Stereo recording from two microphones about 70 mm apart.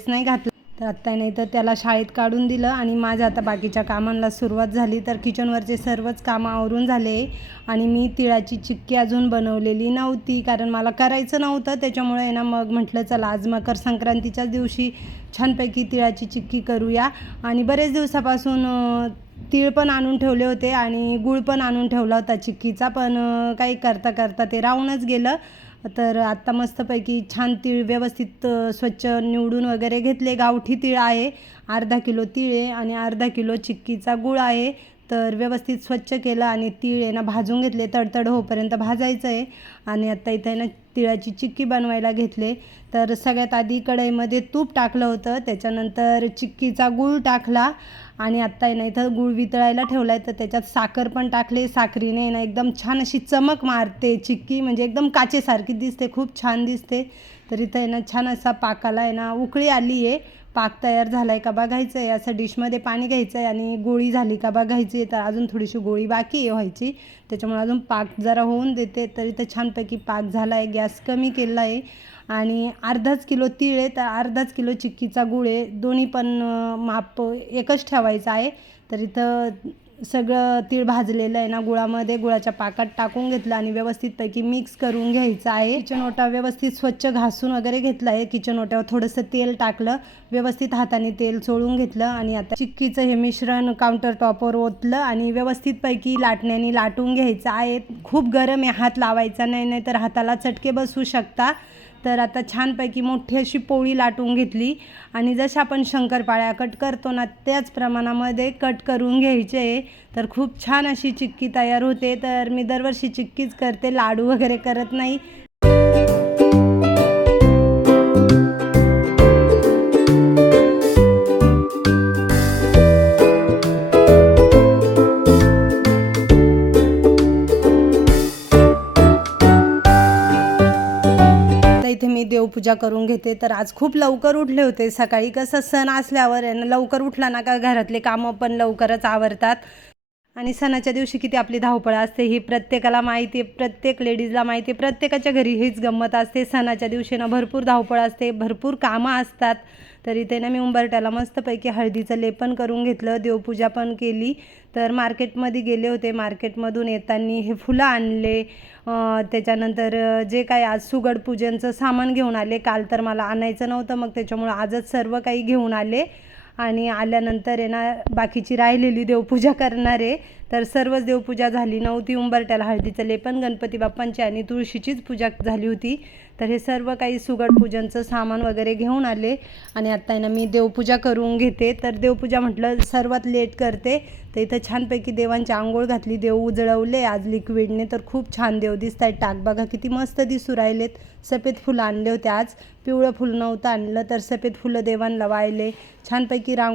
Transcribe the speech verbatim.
नाही घातला तर आत्ता नाही तर त्याला शाळेत काढून दिलं आणि माझं आता बाकीच्या कामांना सुरुवात झाली. तर किचनवरचे सर्वच कामं आवरून झाले आणि मी तिळाची चिक्की अजून बनवलेली नव्हती कारण मला करायचं नव्हतं. त्याच्यामुळे ना मग म्हटलं चला आज मकर संक्रांतीच्याच दिवशी छानपैकी तिळाची चिक्की करूया. आणि बरेच दिवसापासून तीळ पण आणून ठेवले होते आणि गूळ पण आणून ठेवला होता चिक्कीचा, पण काही करता करता ते राहूनच गेलं. तर आत्ता मस्तपैकी छान तीळ व्यवस्थित स्वच्छ निवडून वगैरे घेतले. गावठी तीळ आहे, अर्धा किलो तीळ आहे आणि अर्धा किलो चिक्कीचा गूळ आहे. तर व्यवस्थित स्वच्छ केलं आणि तीळ आहे ना भाजून घेतले, तडतड होईपर्यंत भाजायचं आहे. आणि आत्ता इथे ना तिळाची चिक्की बनवायला घेतले. तर सगळ्यात आधी कढईमध्ये तूप टाकलं होतं, त्याच्यानंतर चिक्कीचा गूळ टाकला आणि आत्ता आहे ना इथं गूळ वितळायला ठेवला आहे. तर त्याच्यात साखर पण टाकले. साखरीने ना एकदम छान अशी चमक मारते चिक्की, म्हणजे एकदम काचेसारखी दिसते, खूप छान दिसते. तर इथं आहे ना छान असा पाकाला आहे ना उकळी आली आहे, पाक तयार झाला आहे का बघायचं आहे. असं डिशमध्ये पाणी घ्यायचं आहे आणि गोळी झाली का बघायची आहे. तर अजून थोडीशी गोळी बाकी आहे व्हायची, त्याच्यामुळे अजून पाक जरा होऊन देते. तर इथं छानपैकी पाक झाला आहे. गॅस कमी केला आहे आणि अर्धाच किलो तीळ आहे तर अर्धाच किलो चिक्कीचा गूळ आहे, दोन्ही पण माप एकच ठेवायचं आहे. तर इथं सगळं तीळ भाजलेलं आहे ना गुळामध्ये गुळाच्या पाकात टाकून घेतलं आणि व्यवस्थितपैकी मिक्स करून घ्यायचं आहे. किचन ओटा व्यवस्थित स्वच्छ घासून वगैरे घेतला आहे. किचन ओट्यावर थोडंसं तेल टाकलं, व्यवस्थित हाताने तेल चोळून घेतलं आणि आता चिक्कीचं हे मिश्रण काउंटर टॉपवर ओतलं आणि व्यवस्थितपैकी लाटण्याने लाटून घ्यायचं आहे. खूप गरम आहे, हात लावायचा नाही, नाही तर हाताला चटके बसू शकता. तर आता छानपैकी मोठी अशी पोळी लाटून घेतली आणि जसं आपण शंकरपाळ्या कट करतो ना त्याच प्रमाणामध्ये कट करून घ्यायचे आहे. तर खूप छान अशी चिक्की तयार होते. तर मी दरवर्षी चिक्कीच करते, लाडू वगैरे करत नाही. इथे मी देवपूजा करून घेते. तर आज खूप लवकर उठले होते सकाळी. कसं सण असल्यावर आहे ना लवकर उठला ना का घरातले कामं पण लवकरच आवरतात आणि सणाच्या दिवशी किती आपली धावपळ असते ही प्रत्येकाला माहिती आहे, प्रत्येक लेडीजला माहिती आहे, प्रत्येकाच्या घरी हीच गंमत असते. सणाच्या दिवशी ना भरपूर धावपळ असते, भरपूर कामं असतात. तर इथे ना मी उंबरट्याला मस्तपैकी हळदीचं लेपन करून घेतलं, देवपूजा पण केली. तर मार्केटमध्ये गेले होते, मार्केटमधून येताना हे फुलं आणले, त्याच्यानंतर जे काय आज सुगड पूजनचं सामान घेऊन आले. काल तर मला आणायचं नव्हतं, मग त्याच्यामुळं आजच सर्व काही घेऊन आले आणि आल्यानंतर आहे ना बाकीची राहिलेली देवपूजा करणार आहे. तर सर्वच देवपूजा झाली नव्हती. उंबरट्याला हळदीचं लेपन, गणपती बाप्पांची आणि तुळशीचीच पूजा झाली होती. तर हे सर्व काही सुगड पूजनचं सामान वगैरे घेऊन आले आणि आत्ता आहे ना मी देवपूजा करून घेते. तर देवपूजा म्हटलं सर्वात लेट करते. तर इथं छानपैकी देवांची आंघोळ घातली, देव उजळवले आज लिक्विडने. तर खूप छान देव दिसत आहेत. टाक बघा किती मस्त दिसू राहिलेत. सफेद फुलं आणले होते आज, पिवळं फुल नव्हतं आणलं. तर सफेद फुलं देवांना वाहिले. छानपैकी रांग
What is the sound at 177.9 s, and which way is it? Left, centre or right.
A woman's voice, right.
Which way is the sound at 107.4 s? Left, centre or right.
Right.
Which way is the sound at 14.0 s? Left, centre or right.
Right.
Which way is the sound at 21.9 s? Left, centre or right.
Right.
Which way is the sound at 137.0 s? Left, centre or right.
Right.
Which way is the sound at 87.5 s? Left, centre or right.
Right.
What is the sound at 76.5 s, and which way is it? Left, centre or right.
A woman's voice, right.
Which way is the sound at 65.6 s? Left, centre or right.
Right.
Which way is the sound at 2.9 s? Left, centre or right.
Right.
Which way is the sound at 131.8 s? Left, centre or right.
Right.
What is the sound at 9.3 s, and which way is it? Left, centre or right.
A woman's voice, right.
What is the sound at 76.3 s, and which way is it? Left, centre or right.
Speech, right.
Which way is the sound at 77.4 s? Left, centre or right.
Right.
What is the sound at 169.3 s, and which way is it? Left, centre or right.
A woman's voice, right.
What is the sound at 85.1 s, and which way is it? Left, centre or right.
A woman's voice, right.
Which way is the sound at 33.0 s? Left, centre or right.
Right.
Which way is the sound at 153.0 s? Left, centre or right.
Right.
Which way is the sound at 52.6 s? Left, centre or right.
Right.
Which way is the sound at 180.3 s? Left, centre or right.
Right.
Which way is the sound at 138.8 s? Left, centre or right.
Right.